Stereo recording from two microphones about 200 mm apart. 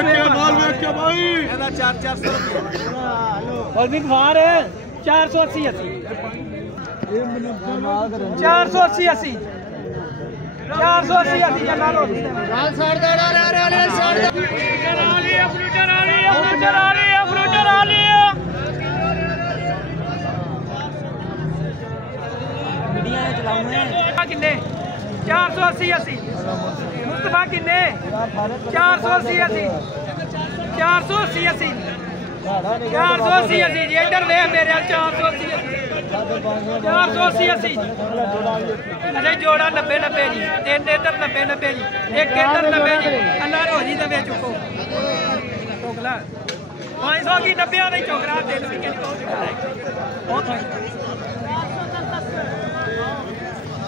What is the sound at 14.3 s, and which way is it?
Speech, 65° right (ahead or behind).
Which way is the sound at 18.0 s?
Centre (ahead or behind).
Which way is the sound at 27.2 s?
15° right (ahead or behind).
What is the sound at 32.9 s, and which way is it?
Speech, 10° right (ahead or behind).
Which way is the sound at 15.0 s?
45° right (ahead or behind).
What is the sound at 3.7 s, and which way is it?
A man's voice, 40° right (ahead or behind).